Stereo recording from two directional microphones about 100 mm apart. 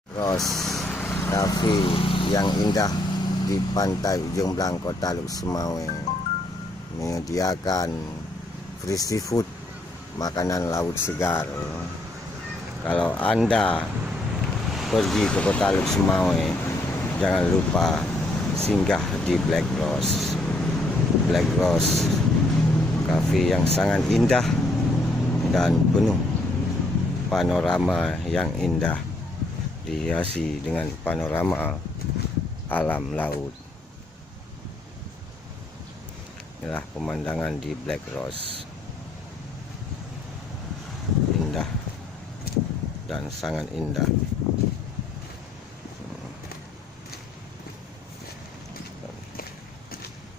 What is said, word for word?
Rose Cafe yang indah di pantai Ujung Blangkon, Taluk Semaweng, menyediakan free seafood, makanan laut segar. Kalau Anda pergi ke Kota Taluk Semaweng, jangan lupa singgah di Black Rose. Black Rose Cafe yang sangat indah dan penuh panorama yang indah, dihiasi dengan panorama alam laut. Inilah pemandangan di Black Rose, indah dan sangat indah.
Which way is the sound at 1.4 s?
40° left (ahead or behind).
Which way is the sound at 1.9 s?
70° left (ahead or behind).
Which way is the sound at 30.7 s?
20° left (ahead or behind).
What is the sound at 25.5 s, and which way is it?
Speech, 5° left (ahead or behind).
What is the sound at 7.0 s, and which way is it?
Speech, 35° left (ahead or behind).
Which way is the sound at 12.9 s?
15° left (ahead or behind).